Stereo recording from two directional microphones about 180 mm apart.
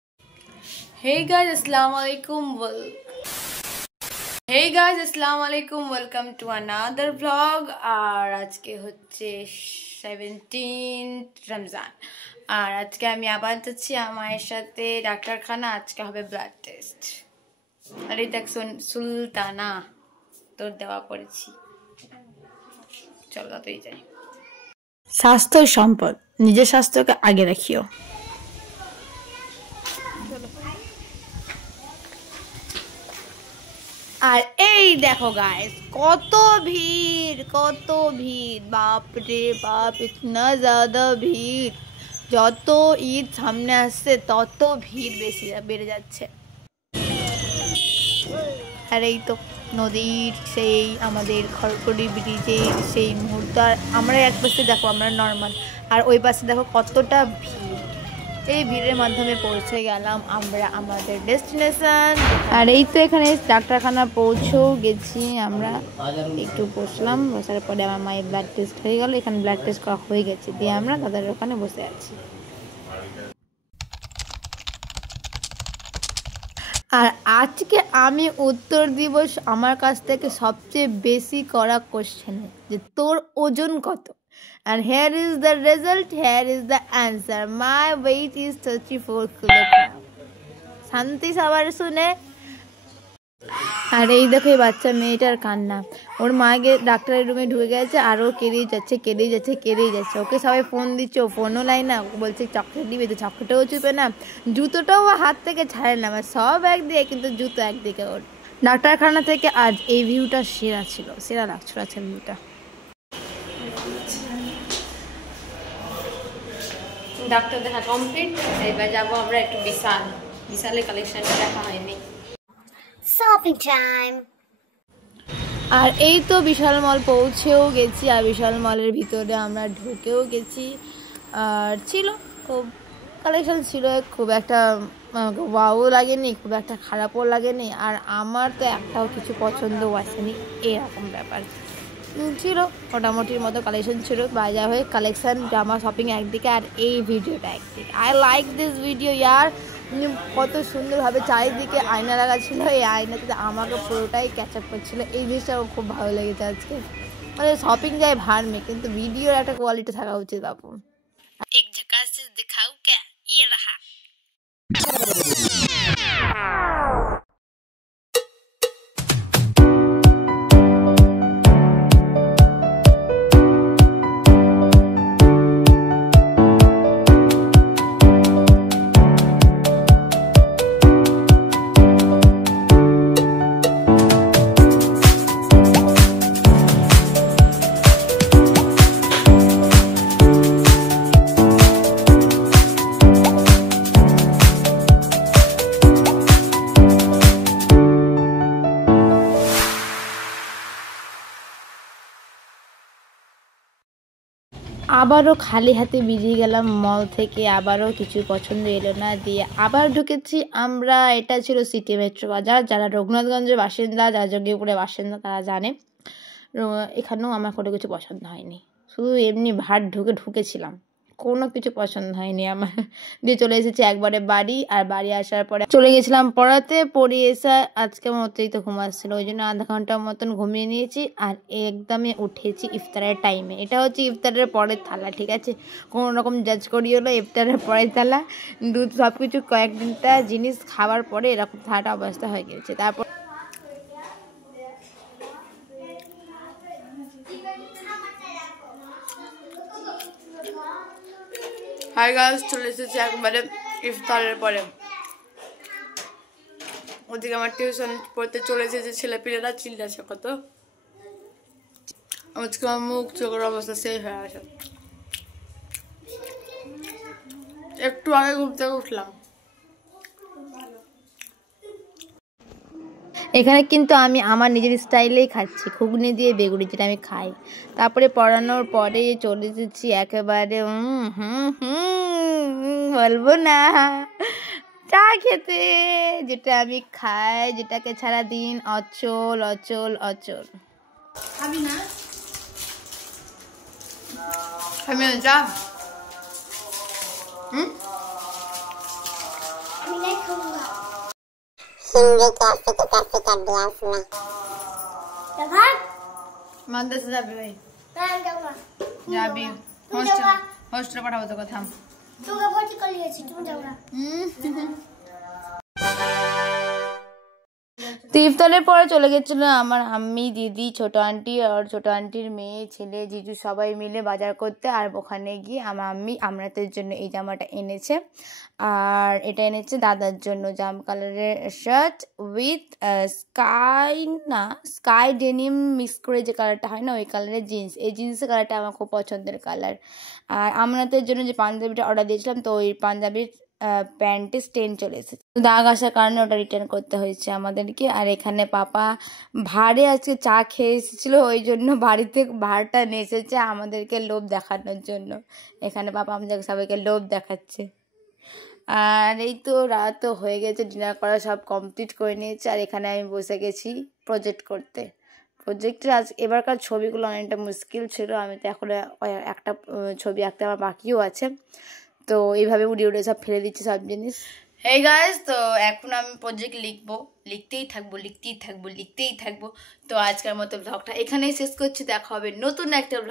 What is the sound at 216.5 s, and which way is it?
Speech, 15° right (ahead or behind).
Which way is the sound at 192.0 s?
Centre (ahead or behind).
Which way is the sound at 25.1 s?
35° right (ahead or behind).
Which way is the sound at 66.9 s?
20° right (ahead or behind).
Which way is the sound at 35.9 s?
25° right (ahead or behind).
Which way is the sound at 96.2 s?
15° right (ahead or behind).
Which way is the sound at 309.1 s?
5° left (ahead or behind).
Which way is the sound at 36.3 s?
40° right (ahead or behind).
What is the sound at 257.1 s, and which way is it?
Speech, 5° right (ahead or behind).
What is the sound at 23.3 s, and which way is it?
Speech, 10° left (ahead or behind).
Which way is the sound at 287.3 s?
20° right (ahead or behind).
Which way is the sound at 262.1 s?
Centre (ahead or behind).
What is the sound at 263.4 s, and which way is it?
A woman's voice, 5° right (ahead or behind).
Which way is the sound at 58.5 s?
45° right (ahead or behind).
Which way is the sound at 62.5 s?
15° right (ahead or behind).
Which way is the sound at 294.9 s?
Centre (ahead or behind).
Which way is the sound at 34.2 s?
25° right (ahead or behind).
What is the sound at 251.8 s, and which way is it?
Speech, 5° right (ahead or behind).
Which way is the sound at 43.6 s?
40° right (ahead or behind).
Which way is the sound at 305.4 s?
10° right (ahead or behind).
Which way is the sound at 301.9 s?
20° right (ahead or behind).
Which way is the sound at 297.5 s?
Centre (ahead or behind).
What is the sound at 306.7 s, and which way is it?
Speech, 10° left (ahead or behind).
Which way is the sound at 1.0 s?
5° left (ahead or behind).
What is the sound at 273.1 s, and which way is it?
A woman's voice, 20° right (ahead or behind).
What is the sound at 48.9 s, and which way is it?
Speech, 45° right (ahead or behind).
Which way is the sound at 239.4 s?
15° right (ahead or behind).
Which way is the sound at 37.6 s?
40° right (ahead or behind).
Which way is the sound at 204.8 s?
25° right (ahead or behind).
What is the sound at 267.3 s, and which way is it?
Speech, 5° right (ahead or behind).